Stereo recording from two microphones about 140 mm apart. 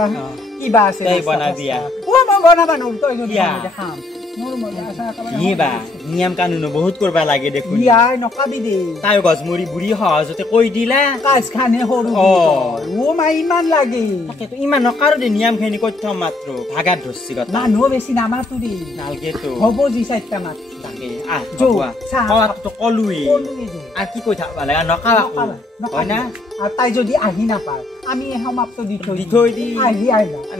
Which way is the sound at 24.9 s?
20° left (ahead or behind).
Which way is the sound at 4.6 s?
Centre (ahead or behind).